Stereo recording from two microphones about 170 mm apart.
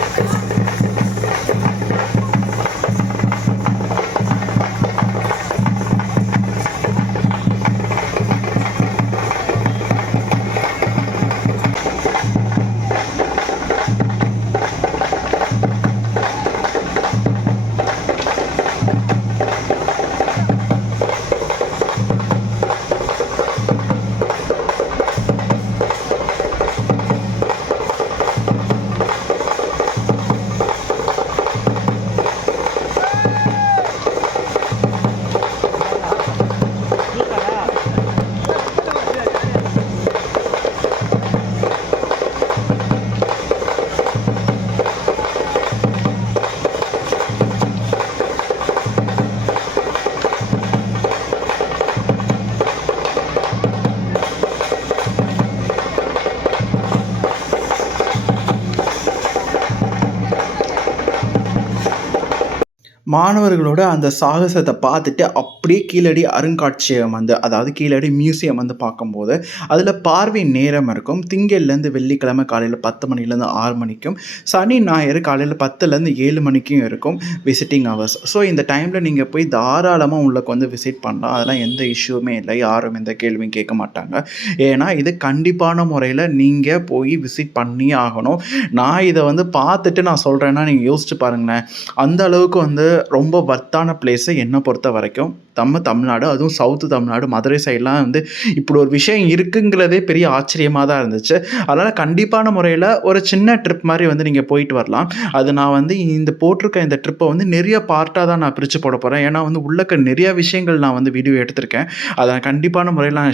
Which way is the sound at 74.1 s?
Centre (ahead or behind).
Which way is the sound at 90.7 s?
Centre (ahead or behind).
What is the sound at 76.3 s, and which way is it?
Speech, 5° right (ahead or behind).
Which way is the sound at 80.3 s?
10° right (ahead or behind).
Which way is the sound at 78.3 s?
Centre (ahead or behind).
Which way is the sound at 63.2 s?
5° right (ahead or behind).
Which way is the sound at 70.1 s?
Centre (ahead or behind).